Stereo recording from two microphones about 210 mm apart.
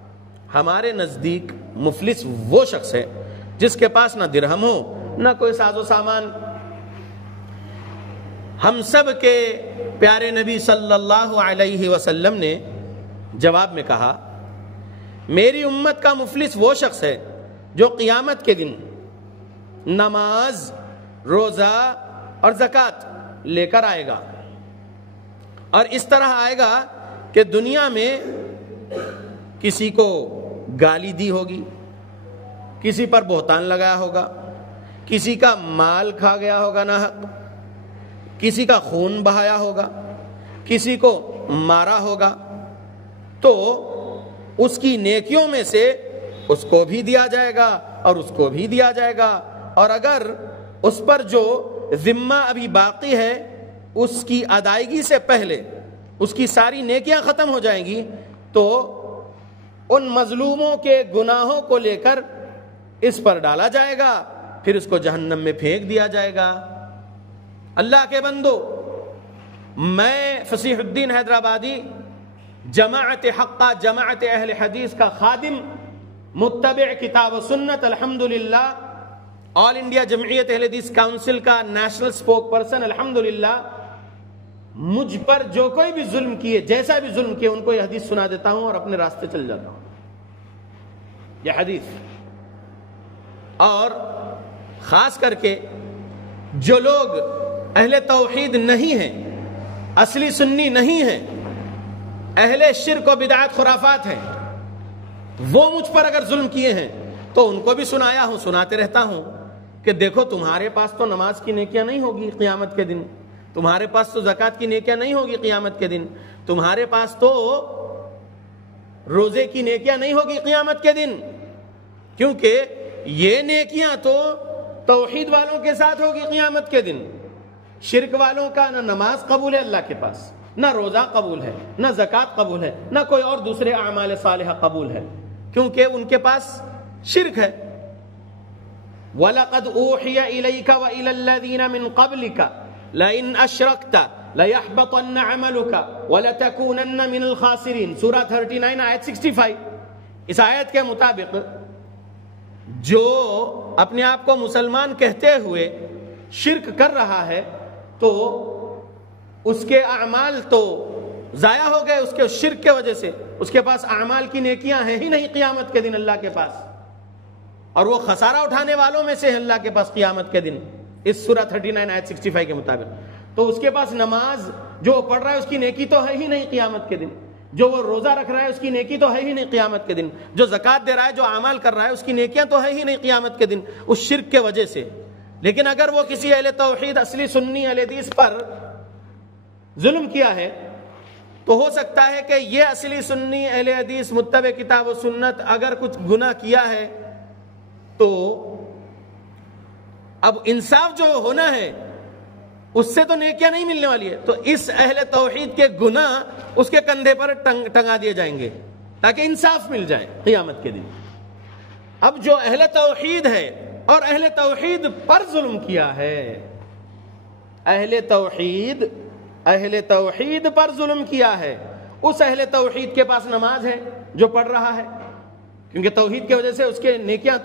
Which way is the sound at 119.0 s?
50° right (ahead or behind).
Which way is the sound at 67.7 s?
55° right (ahead or behind).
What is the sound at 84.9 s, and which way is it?
A man's voice, 40° right (ahead or behind).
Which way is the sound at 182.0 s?
55° right (ahead or behind).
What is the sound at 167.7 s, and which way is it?
A man's voice, 55° right (ahead or behind).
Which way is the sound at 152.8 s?
55° right (ahead or behind).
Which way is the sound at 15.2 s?
50° right (ahead or behind).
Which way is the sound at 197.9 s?
55° right (ahead or behind).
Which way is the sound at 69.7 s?
50° right (ahead or behind).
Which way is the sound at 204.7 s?
55° right (ahead or behind).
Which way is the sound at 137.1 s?
55° right (ahead or behind).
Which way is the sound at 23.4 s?
45° right (ahead or behind).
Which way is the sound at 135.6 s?
55° right (ahead or behind).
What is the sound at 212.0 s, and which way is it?
A man's voice, 50° right (ahead or behind).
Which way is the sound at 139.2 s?
45° right (ahead or behind).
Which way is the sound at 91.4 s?
45° right (ahead or behind).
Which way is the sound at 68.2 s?
50° right (ahead or behind).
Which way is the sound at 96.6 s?
50° right (ahead or behind).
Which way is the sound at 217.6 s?
45° right (ahead or behind).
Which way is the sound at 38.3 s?
50° right (ahead or behind).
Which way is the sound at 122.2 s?
55° right (ahead or behind).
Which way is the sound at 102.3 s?
55° right (ahead or behind).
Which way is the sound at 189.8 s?
40° right (ahead or behind).